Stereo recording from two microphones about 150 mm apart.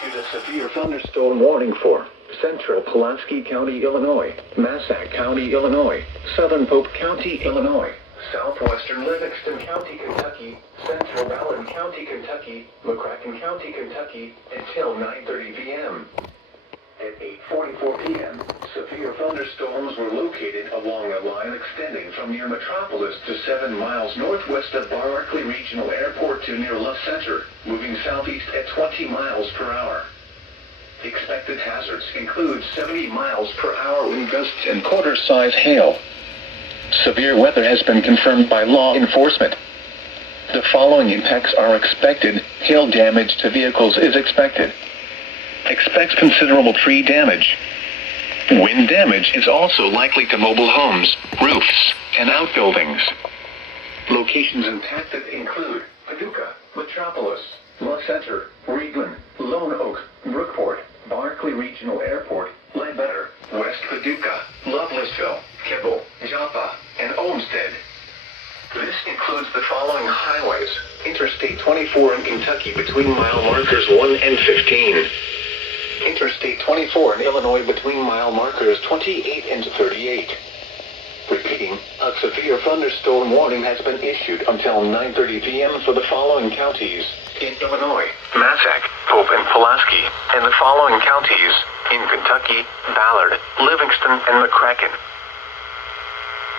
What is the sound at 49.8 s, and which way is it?
Speech, 15° right (ahead or behind).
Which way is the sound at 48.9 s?
60° right (ahead or behind).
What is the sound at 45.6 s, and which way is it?
Speech, 60° right (ahead or behind).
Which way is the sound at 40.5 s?
55° right (ahead or behind).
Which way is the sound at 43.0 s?
25° left (ahead or behind).